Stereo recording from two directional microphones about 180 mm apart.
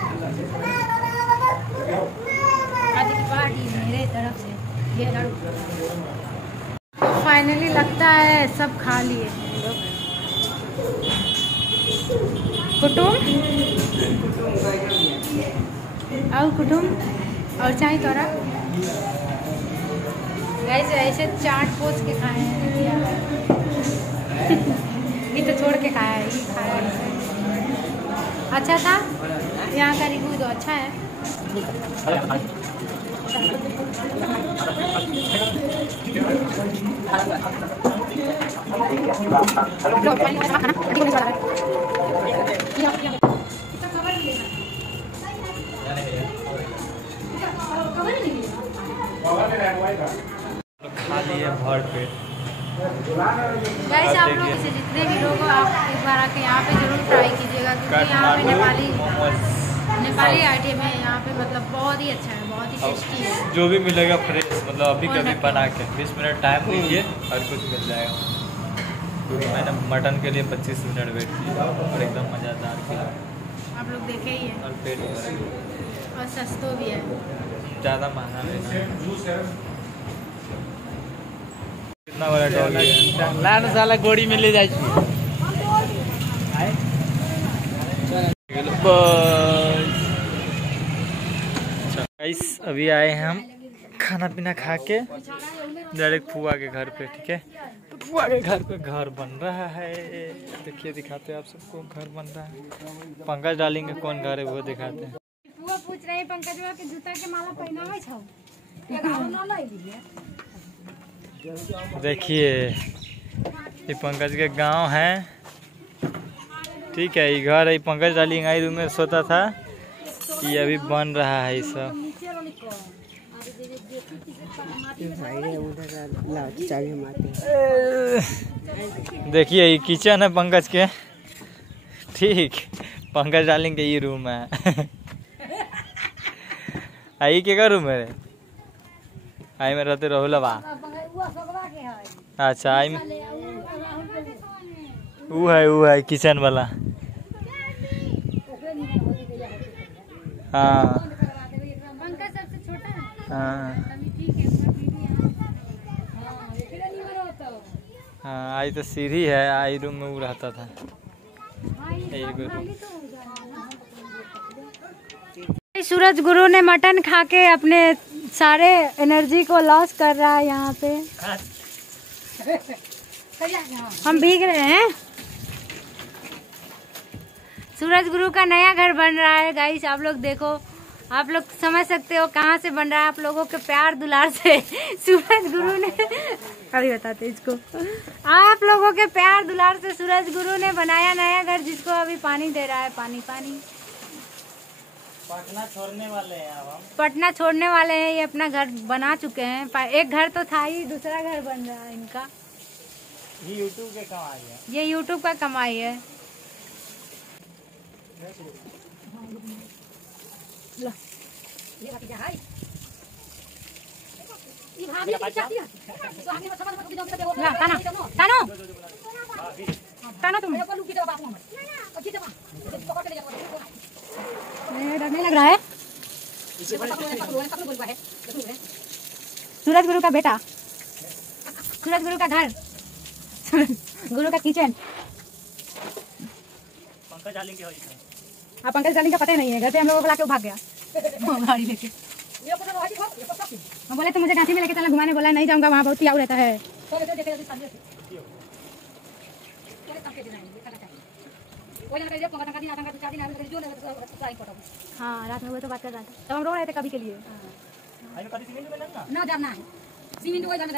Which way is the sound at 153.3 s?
5° left (ahead or behind).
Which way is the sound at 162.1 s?
Centre (ahead or behind).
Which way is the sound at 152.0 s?
75° left (ahead or behind).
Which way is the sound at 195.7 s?
35° right (ahead or behind).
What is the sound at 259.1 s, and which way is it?
Speech, 55° left (ahead or behind).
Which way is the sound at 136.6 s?
5° left (ahead or behind).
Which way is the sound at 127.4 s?
15° right (ahead or behind).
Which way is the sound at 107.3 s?
35° left (ahead or behind).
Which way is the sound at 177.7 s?
Centre (ahead or behind).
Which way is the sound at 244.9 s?
45° left (ahead or behind).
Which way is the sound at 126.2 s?
55° right (ahead or behind).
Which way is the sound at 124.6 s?
35° left (ahead or behind).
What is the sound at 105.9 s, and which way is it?
Speech, 60° left (ahead or behind).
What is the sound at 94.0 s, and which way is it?
Speech, 10° left (ahead or behind).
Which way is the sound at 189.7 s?
10° right (ahead or behind).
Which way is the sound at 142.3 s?
5° left (ahead or behind).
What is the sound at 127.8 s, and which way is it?
Speech, centre (ahead or behind).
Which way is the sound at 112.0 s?
10° left (ahead or behind).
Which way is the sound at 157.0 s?
50° left (ahead or behind).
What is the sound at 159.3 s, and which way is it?
Speech, 5° right (ahead or behind).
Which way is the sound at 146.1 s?
5° right (ahead or behind).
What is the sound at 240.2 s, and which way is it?
Speech, centre (ahead or behind).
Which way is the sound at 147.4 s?
60° right (ahead or behind).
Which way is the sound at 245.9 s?
55° left (ahead or behind).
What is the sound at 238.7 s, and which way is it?
Speech, 35° left (ahead or behind).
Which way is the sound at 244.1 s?
50° left (ahead or behind).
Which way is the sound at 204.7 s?
5° right (ahead or behind).